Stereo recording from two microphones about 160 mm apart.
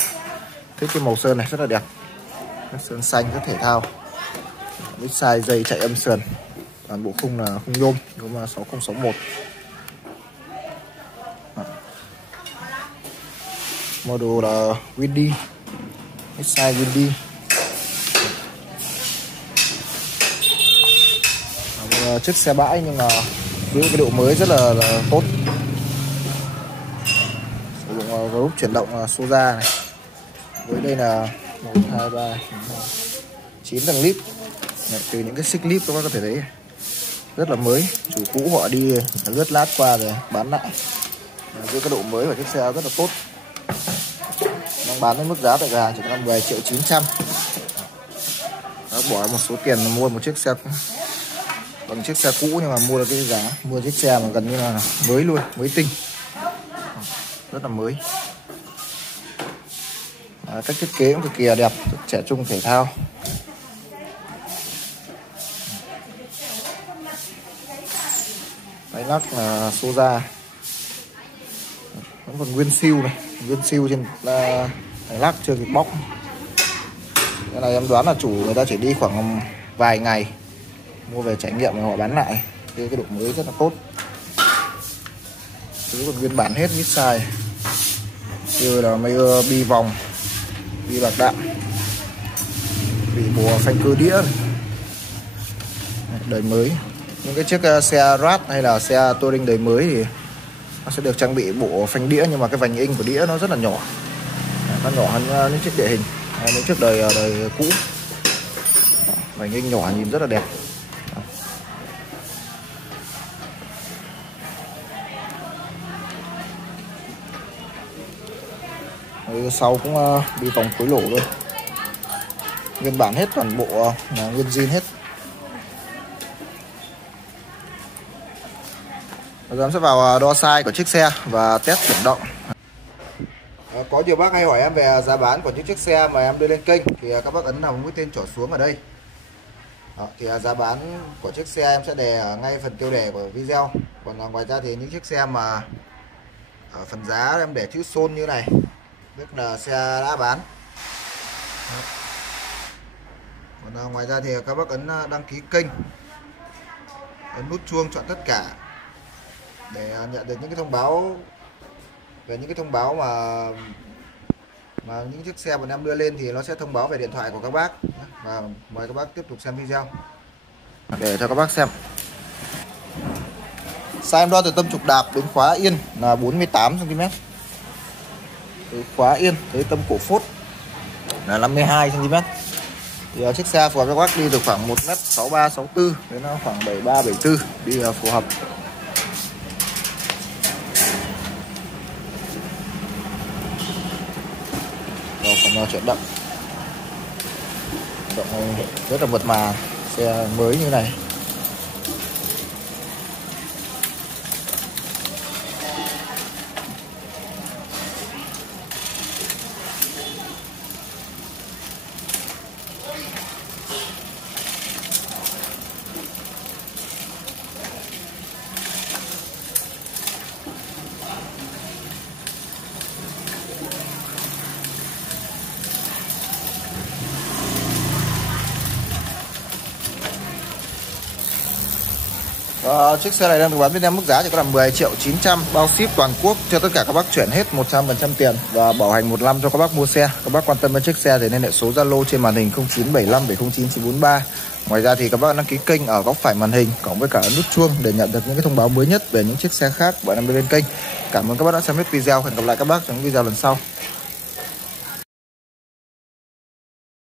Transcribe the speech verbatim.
Thích cái màu sơn này rất là đẹp. Sơn xanh rất thể thao. Cái size dây chạy âm sườn. Toàn bộ khung là khung nhôm, nhôm sáu không sáu một. Model là Windy. Cái size Windy. Chiếc xe bãi nhưng mà giữ cái độ mới rất là, là tốt. Sử dụng group chuyển động Soja này. Với đây là một, hai, ba, chín tầng líp. Từ những cái xích líp các bác có thể thấy rất là mới. Chủ cũ họ đi lướt lát qua rồi bán lại. Giữ cái độ mới của chiếc xe rất là tốt. Đang bán với mức giá tại gà chỉ có mười triệu chín trăm. Đó, bỏ một số tiền mua một chiếc xe bằng chiếc xe cũ nhưng mà mua được cái giá mua chiếc xe mà gần như là mới luôn, mới tinh, rất là mới. À, cách thiết kế cũng cực kỳ là đẹp, trẻ trung thể thao. Máy lắc là Soja, vẫn còn nguyên siêu này, nguyên siêu trên là máy lắc chưa kịp bóc. Cái này em đoán là chủ người ta chỉ đi khoảng vài ngày mua về trải nghiệm rồi họ bán lại. Cái, cái độ mới rất là tốt. Thứ còn nguyên bản hết mid size. Như là Mayer bi vòng, bi bạc đạm, bị bùa phanh cơ đĩa này. Đời mới. Những cái chiếc xe Rat hay là xe touring đời mới thì nó sẽ được trang bị bộ phanh đĩa, nhưng mà cái vành in của đĩa nó rất là nhỏ. Nó nhỏ hơn những chiếc địa hình, những chiếc đời đời cũ. Vành in nhỏ nhìn rất là đẹp. Sau cũng uh, đi vòng khối lỗ luôn. Nguyên bản hết, toàn bộ uh, là nguyên zin hết. Bây giờ em sẽ vào đo size của chiếc xe và test chuyển động. uh, Có nhiều bác hay hỏi em về giá bán của những chiếc xe mà em đưa lên kênh thì uh, các bác ấn vào mũi tên trỏ xuống ở đây. uh, Thì uh, giá bán của chiếc xe em sẽ đề ngay phần tiêu đề của video. Còn uh, ngoài ra thì những chiếc xe mà ở phần giá em để chữ Son như này, tức là xe đã bán. Còn ngoài ra thì các bác ấn đăng ký kênh, ấn nút chuông chọn tất cả để nhận được những cái thông báo về những cái thông báo mà mà những chiếc xe bọn em đưa lên thì nó sẽ thông báo về điện thoại của các bác. Và mời các bác tiếp tục xem video để cho các bác xem. Size em đo từ tâm trục đạp đến khóa yên là bốn mươi tám xăng ti mét. Từ khóa yên tới tâm cổ phốt là năm mươi hai xăng ti mét. Thì uh, chiếc xe phù hợp cho các bác đi từ khoảng một mét sáu ba sáu tư đến khoảng bảy mươi ba bảy mươi tư đi uh, phù hợp. Rồi phần uh, chuyển động. Động rất là mượt mà, xe mới như này. Đó, chiếc xe này đang được bán với em mức giá chỉ có là mười triệu chín trăm, bao ship toàn quốc cho tất cả các bác chuyển hết một trăm phần trăm tiền và bảo hành một năm cho các bác mua xe. Các bác quan tâm đến chiếc xe thì liên hệ số Zalo trên màn hình không chín bảy năm bảy không chín chín bốn ba. Ngoài ra thì các bác đăng ký kênh ở góc phải màn hình cộng với cả nút chuông để nhận được những cái thông báo mới nhất về những chiếc xe khác bọn em đưa lên kênh. Cảm ơn các bác đã xem hết video. Hẹn gặp lại các bác trong video lần sau.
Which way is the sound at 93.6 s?
15° right (ahead or behind).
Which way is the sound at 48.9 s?
5° left (ahead or behind).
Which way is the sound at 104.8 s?
15° left (ahead or behind).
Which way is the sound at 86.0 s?
Centre (ahead or behind).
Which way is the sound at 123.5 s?
20° right (ahead or behind).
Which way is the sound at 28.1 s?
Centre (ahead or behind).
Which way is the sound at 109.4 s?
5° left (ahead or behind).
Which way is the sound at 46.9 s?
25° right (ahead or behind).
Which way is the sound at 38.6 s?
15° right (ahead or behind).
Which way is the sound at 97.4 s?
Centre (ahead or behind).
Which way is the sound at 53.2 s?
25° right (ahead or behind).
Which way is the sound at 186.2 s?
20° left (ahead or behind).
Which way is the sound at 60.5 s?
Centre (ahead or behind).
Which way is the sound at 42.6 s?
25° right (ahead or behind).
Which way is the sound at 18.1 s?
60° left (ahead or behind).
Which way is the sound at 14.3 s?
Centre (ahead or behind).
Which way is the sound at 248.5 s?
40° left (ahead or behind).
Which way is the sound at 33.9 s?
Centre (ahead or behind).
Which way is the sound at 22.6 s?
30° left (ahead or behind).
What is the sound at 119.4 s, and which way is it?
Speech, 5° left (ahead or behind).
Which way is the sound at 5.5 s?
5° left (ahead or behind).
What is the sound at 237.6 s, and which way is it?
Speech, 25° left (ahead or behind).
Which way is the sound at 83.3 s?
20° left (ahead or behind).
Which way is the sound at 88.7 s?
20° right (ahead or behind).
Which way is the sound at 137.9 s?
30° right (ahead or behind).